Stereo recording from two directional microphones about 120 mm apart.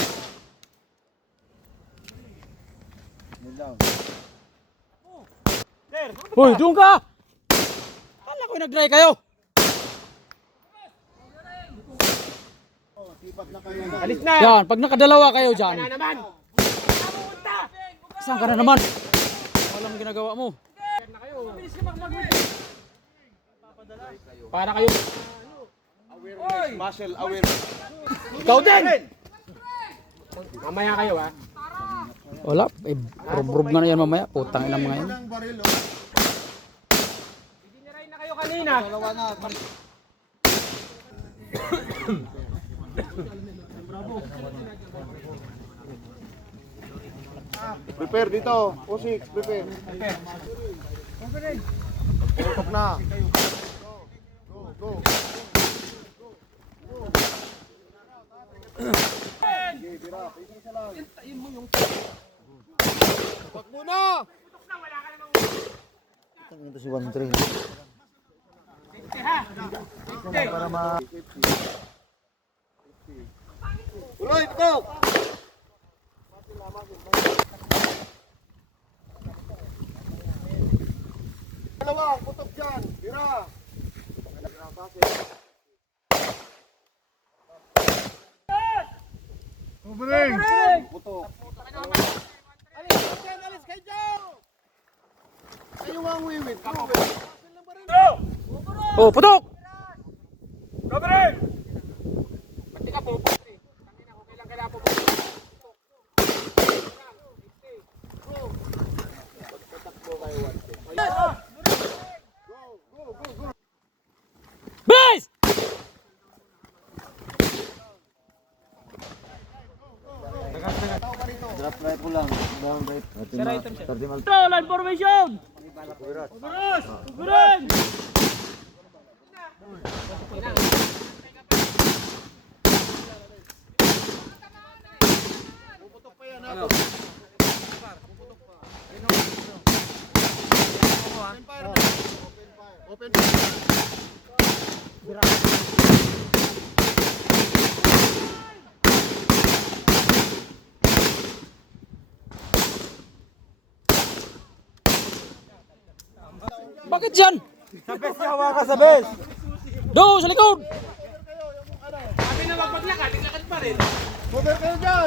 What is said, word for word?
Hoy, doon ka! Kala ko nag-dry kayo. Alis na! Yan, pag nakadalawa kayo dyan. Saan ka na naman? Saan ka na naman? Walang ginagawa mo. Para kayo. Awareness, muscle awareness. Ikaw din! Mamaya kayo ha. Wala, eh, rub-rub nga na yan mamaya. Putang ilang mga yan. Dinirain na kayo kanina. Prepare dito. O six, prepare. Prepare. Tutok na. Go, go. Hintayin mo yung wag muna! Wala ka namang ito si one three para ma tuloy, ito! Dalawa, putok dyan! Bira! Bring! Putok! Alis kayo dyan! Alis kayo dyan! Kayo ang wiwit! Oh, putok! Bring! Pati ka po! Kanina ko kailang kailangan po po! Pagpatakbo kayo one day. Go! Go! Go! Go! Boys! Drop right ko lang. Down right. Line formation! Uguros! Uguros! Puputok pa yan ha. Puputok pa. Open fire. Open fire. Bakit dyan? Sa best yawa ka sa best. Do, sa likod. Sabi na maglakad, lakad pa rin. Cover kayo dyan.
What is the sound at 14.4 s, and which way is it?
Speech, 50° left (ahead or behind).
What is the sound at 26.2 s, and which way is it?
Speech, 10° left (ahead or behind).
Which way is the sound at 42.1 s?
10° left (ahead or behind).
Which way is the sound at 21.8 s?
10° left (ahead or behind).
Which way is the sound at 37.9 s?
25° left (ahead or behind).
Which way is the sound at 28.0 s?
35° left (ahead or behind).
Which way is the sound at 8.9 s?
30° left (ahead or behind).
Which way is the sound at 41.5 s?
15° left (ahead or behind).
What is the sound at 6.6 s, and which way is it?
Speech, 40° left (ahead or behind).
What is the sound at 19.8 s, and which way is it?
Speech, 30° left (ahead or behind).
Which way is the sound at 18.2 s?
35° left (ahead or behind).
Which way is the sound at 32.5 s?
40° left (ahead or behind).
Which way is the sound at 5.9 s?
20° left (ahead or behind).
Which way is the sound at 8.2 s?
60° left (ahead or behind).